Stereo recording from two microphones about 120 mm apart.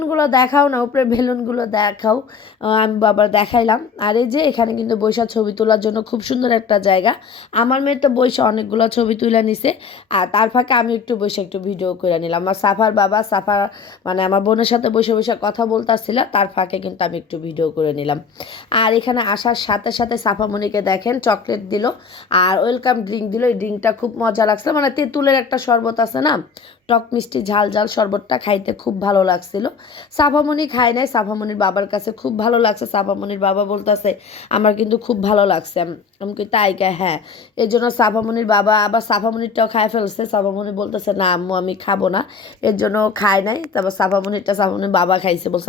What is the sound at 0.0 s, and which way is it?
A woman's voice, 20° left (ahead or behind).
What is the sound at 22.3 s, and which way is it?
Speech, 55° left (ahead or behind).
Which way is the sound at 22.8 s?
40° left (ahead or behind).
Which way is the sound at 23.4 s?
15° left (ahead or behind).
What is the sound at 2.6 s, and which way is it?
Speech, 50° left (ahead or behind).